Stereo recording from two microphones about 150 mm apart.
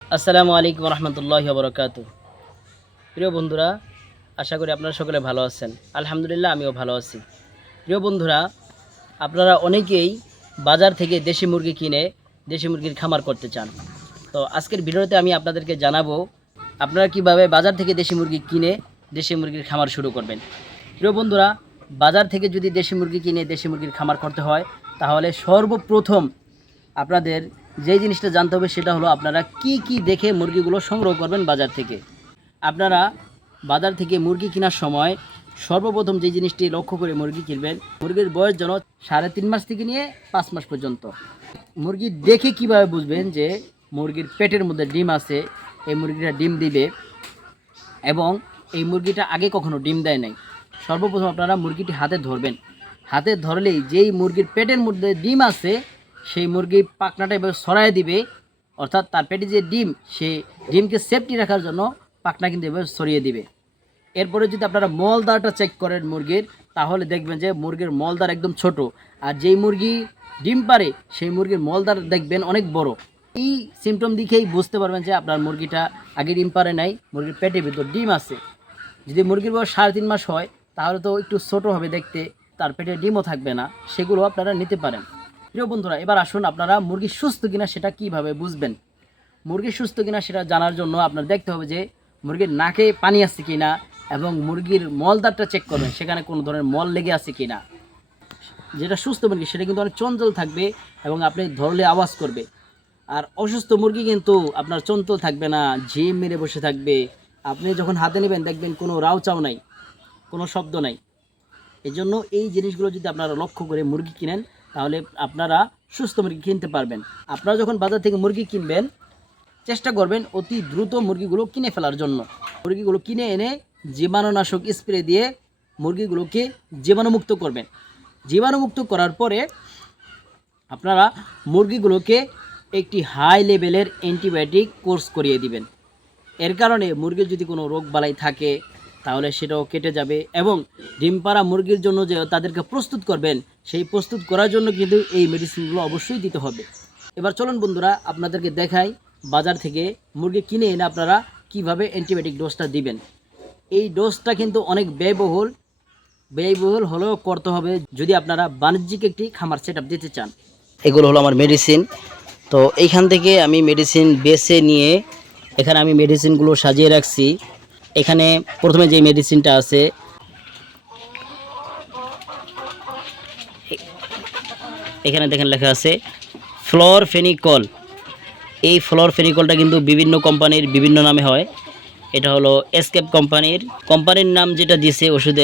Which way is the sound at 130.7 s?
5° left (ahead or behind).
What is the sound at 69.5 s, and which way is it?
Speech, 5° right (ahead or behind).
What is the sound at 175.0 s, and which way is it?
Speech, 20° right (ahead or behind).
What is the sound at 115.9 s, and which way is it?
Speech, 10° right (ahead or behind).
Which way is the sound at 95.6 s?
5° left (ahead or behind).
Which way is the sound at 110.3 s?
10° right (ahead or behind).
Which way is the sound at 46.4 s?
10° right (ahead or behind).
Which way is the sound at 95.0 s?
10° right (ahead or behind).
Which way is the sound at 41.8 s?
15° right (ahead or behind).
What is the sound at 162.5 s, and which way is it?
Speech, 5° right (ahead or behind).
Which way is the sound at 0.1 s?
10° right (ahead or behind).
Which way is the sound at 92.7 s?
10° right (ahead or behind).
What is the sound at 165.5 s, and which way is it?
Speech, 25° right (ahead or behind).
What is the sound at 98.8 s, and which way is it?
Speech, 10° right (ahead or behind).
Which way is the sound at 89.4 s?
5° right (ahead or behind).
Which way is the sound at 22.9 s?
Centre (ahead or behind).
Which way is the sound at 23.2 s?
Centre (ahead or behind).